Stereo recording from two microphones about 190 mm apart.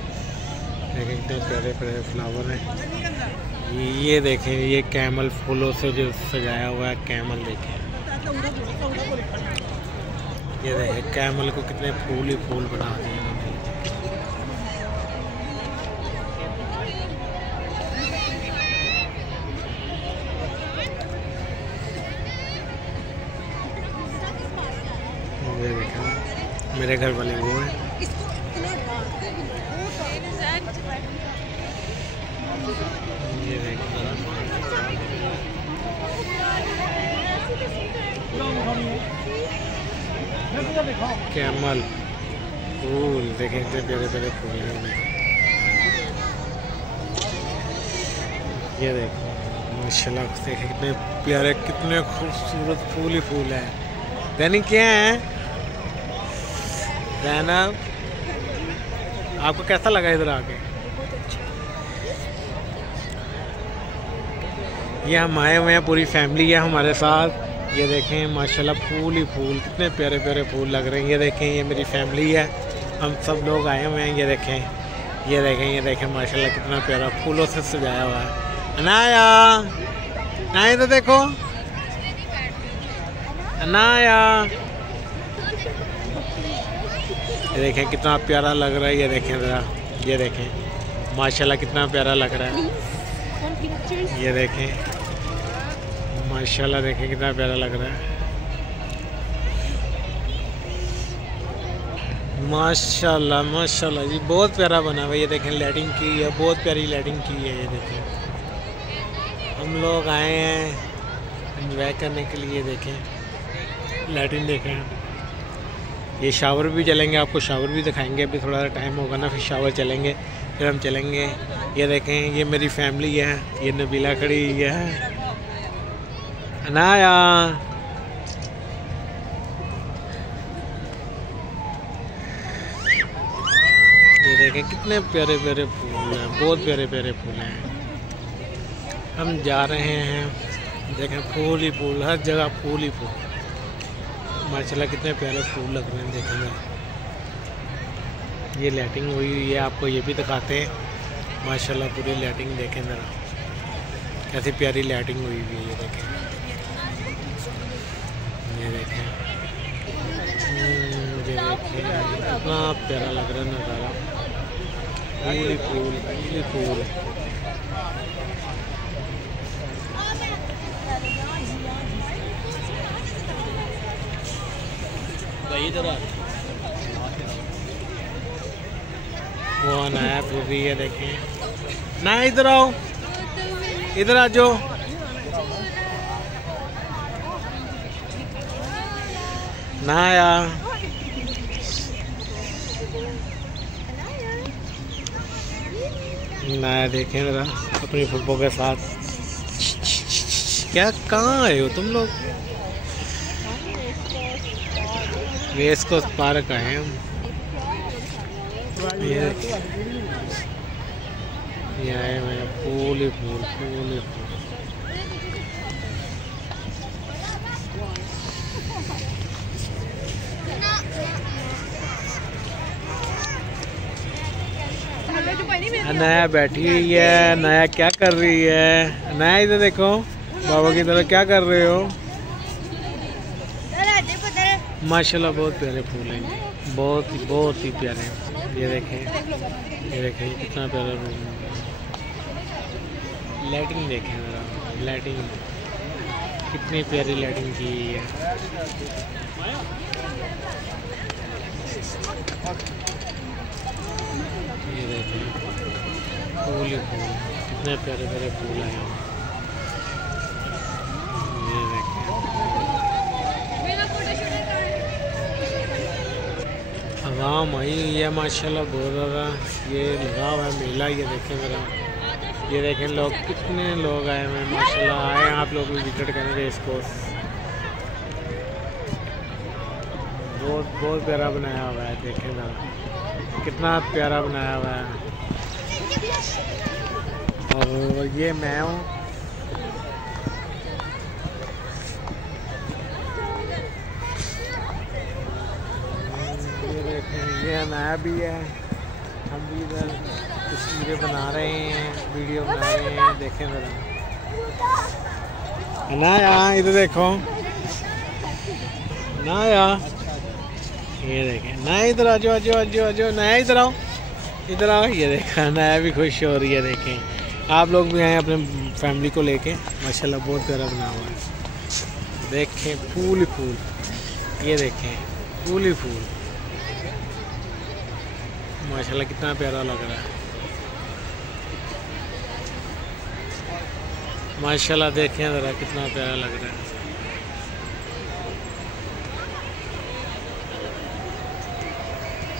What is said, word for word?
देखें कितने प्यारे प्यारे फ्लावर हैं। ये देखें ये कैमल फूलों से जो सजाया हुआ है कैमल देखें। ये देखें कैमल को कितने फूल ही फूल बना दिए उन्होंने। ये देखें मेरे घर वाले वो हैं। ये देखें कैमल फूल देखें इतने प्यारे प्यारे फूल हैं उनमें। ये देखें माशाल्लाह देखें कितने प्यारे कितने खूबसूरत फूल ही फूल है। दैनिक क्या है ज़ैनब आपको कैसा लगा इधर आके? ये हम आए हुए हैं पूरी फैमिली है हमारे साथ। ये देखें माशाल्लाह फूल ही फूल कितने प्यारे प्यारे फूल लग रहे हैं। ये देखें ये मेरी फैमिली है हम सब लोग आए हुए हैं। ये देखें ये देखें ये देखें माशाल्लाह कितना प्यारा फूलों से सजाया हुआ है। अनाया अनाया तो देखो अनाया ये देखें कितना प्यारा लग रहा है। ये देखें ज़रा ये देखें माशाल्लाह कितना प्यारा लग रहा है। ये देखें माशाल्लाह देखें कितना प्यारा लग रहा है। माशाल्लाह माशाल्लाह जी बहुत प्यारा बना हुआ है। ये देखें लाइटिंग की है बहुत प्यारी लाइटिंग की है। ये देखें हम लोग आए हैं एंजॉय करने के लिए। देखें लाइटिंग देखें। ये शावर भी चलेंगे आपको शावर भी दिखाएंगे। अभी थोड़ा सा टाइम होगा ना फिर शावर चलेंगे फिर हम चलेंगे। ये देखें ये मेरी फैमिली है। ये नबीला खड़ी है। अनाया ये देखें कितने प्यारे प्यारे फूल हैं बहुत प्यारे प्यारे फूल हैं। हम जा रहे हैं देखें फूल ही फूल हर जगह फूल ही फूल माशाल्लाह कितने प्यारे फूल लग रहे हैं। देखेंगे ये लाइटिंग हुई हुई है आपको ये भी दिखाते हैं। माशाल्लाह पूरी लाइटिंग देखें ज़रा कैसी प्यारी लाइटिंग हुई हुई है। ये देखें ये देखें मुझे देखें कितना प्यारा लग रहा है नज़ारा। फूल ही फूल फूल ही फूल इधर वो नया भी है, देखें ना। इधर आओ, इधर आ जाओ। नाया नाया देखें जरा अपनी फुप्पो के साथ। क्या कहाँ आए हो तुम लोग? वेस्ट कोस्ट पार्क आए हम। ये ये आए मैं फूल ही फूल फूल ही फूल। नया बैठी हुई है। नया क्या कर रही है? नया इधर देखो, बाबा की तरह क्या कर रहे हो? माशाल्लाह बहुत प्यारे फूल हैं, बहुत ही बहुत ही प्यारे हैं। ये देखें, ये देखें कितना प्यारा रूम। लाइटिंग देखें जरा, लाइटिंग कितनी प्यारी लाइटिंग की है। ये देखें फूल ही फूल, कितने प्यारे प्यारे फूल आए हैं। ये देखें आवाम आई हुई है माशाल्लाह बहुत ज़्यादा। ये लगा हुआ है मेला। ये देखें ज़रा, ये देखें लोग कितने लोग आए हैं माशाल्लाह। आए आप लोग भी विजिट करेंगे इसको। बहुत बहुत प्यारा बनाया हुआ है, देखें ज़रा कितना प्यारा बनाया हुआ है। और ये मैं हूँ। ये देखें ये नया भी है। हम भी इधर तस्वीरें बना रहे हैं, वीडियो बना रहे हैं। देखें ज़रा नया, इधर देखो नया। ये देखें नया, इधर आ जाओ आ जाओ आ जाओ आ जाओ। नया इधर आओ, इधर आओ। ये देखा नया भी खुश हो रही है। देखें आप लोग भी आए अपने फैमिली को लेके। माशाल्लाह बहुत प्यारा बना हुआ है। देखें फूल ही फूल, ये देखें फूल ही फूल। माशाल्लाह कितना प्यारा लग रहा है। माशाल्लाह देखें ज़रा कितना प्यारा लग रहा है।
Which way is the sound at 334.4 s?
5° right (ahead or behind).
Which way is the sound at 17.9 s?
60° left (ahead or behind).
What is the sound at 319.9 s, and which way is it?
Speech, 15° left (ahead or behind).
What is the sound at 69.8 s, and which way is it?
A man's voice, centre (ahead or behind).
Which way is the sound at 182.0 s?
Centre (ahead or behind).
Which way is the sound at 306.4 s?
20° left (ahead or behind).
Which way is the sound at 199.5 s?
5° left (ahead or behind).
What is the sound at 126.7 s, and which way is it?
Speech, 5° left (ahead or behind).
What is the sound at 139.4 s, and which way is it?
Speech, 5° left (ahead or behind).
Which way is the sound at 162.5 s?
5° right (ahead or behind).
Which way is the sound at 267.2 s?
5° left (ahead or behind).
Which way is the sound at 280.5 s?
10° left (ahead or behind).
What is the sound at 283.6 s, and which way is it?
Speech, 10° left (ahead or behind).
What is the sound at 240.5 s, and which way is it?
Speech, 5° left (ahead or behind).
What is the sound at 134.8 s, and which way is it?
Speech, centre (ahead or behind).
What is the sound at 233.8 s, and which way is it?
Vehicle, 70° left (ahead or behind).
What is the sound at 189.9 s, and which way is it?
Speech, centre (ahead or behind).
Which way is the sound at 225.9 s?
5° left (ahead or behind).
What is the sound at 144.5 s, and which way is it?
Speech, 5° right (ahead or behind).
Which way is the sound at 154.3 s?
Centre (ahead or behind).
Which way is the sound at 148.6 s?
15° left (ahead or behind).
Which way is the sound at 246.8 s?
5° right (ahead or behind).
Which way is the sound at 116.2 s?
10° left (ahead or behind).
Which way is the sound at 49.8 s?
15° left (ahead or behind).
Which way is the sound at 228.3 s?
15° left (ahead or behind).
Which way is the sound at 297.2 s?
70° left (ahead or behind).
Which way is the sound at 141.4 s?
Centre (ahead or behind).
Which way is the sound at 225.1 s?
50° left (ahead or behind).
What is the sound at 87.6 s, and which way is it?
Speech, centre (ahead or behind).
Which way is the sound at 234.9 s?
5° left (ahead or behind).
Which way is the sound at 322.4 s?
Centre (ahead or behind).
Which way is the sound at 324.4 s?
Centre (ahead or behind).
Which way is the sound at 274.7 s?
Centre (ahead or behind).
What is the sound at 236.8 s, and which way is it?
Speech, 5° left (ahead or behind).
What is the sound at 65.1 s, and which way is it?
A man's voice, 10° left (ahead or behind).